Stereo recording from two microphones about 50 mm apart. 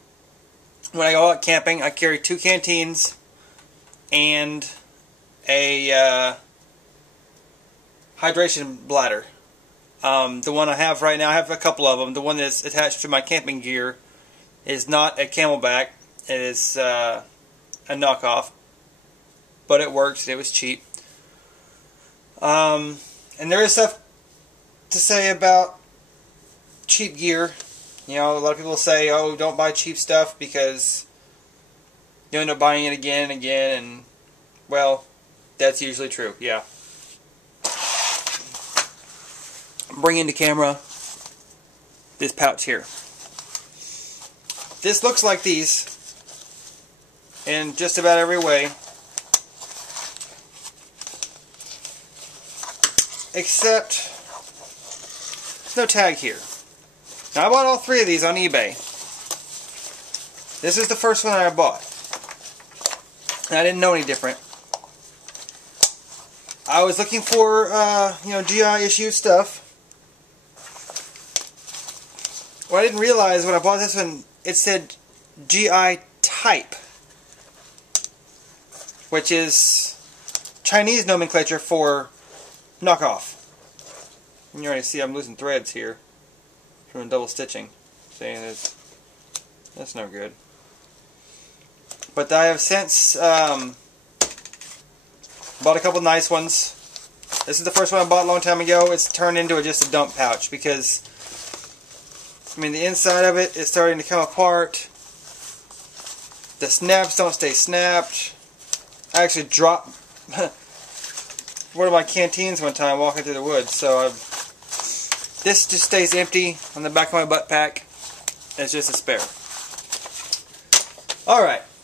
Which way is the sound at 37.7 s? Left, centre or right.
Centre.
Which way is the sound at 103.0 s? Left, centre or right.
Right.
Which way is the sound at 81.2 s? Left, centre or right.
Right.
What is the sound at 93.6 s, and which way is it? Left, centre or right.
Typewriter, centre.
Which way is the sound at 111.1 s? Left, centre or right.
Centre.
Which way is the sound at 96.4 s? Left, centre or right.
Centre.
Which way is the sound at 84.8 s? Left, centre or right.
Centre.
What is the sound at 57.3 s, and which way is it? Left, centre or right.
Speech, right.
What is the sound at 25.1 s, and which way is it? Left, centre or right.
Speech, left.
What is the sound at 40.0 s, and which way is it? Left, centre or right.
Speech, right.